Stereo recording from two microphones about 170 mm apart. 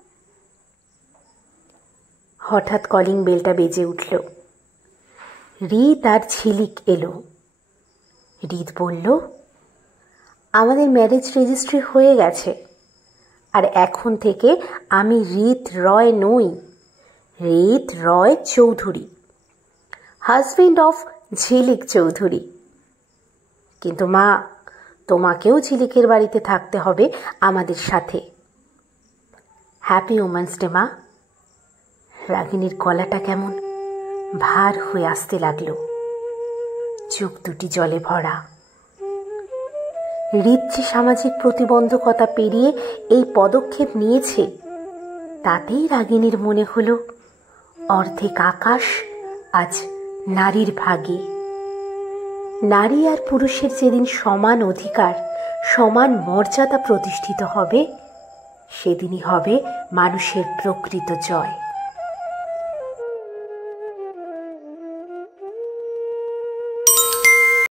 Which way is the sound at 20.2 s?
15° left (ahead or behind).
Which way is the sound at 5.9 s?
20° left (ahead or behind).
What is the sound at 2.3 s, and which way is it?
A woman's voice, 15° left (ahead or behind).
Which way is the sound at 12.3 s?
25° left (ahead or behind).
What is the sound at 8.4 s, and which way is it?
A woman's voice, 15° left (ahead or behind).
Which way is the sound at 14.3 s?
15° left (ahead or behind).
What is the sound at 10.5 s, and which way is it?
A woman's voice, 15° left (ahead or behind).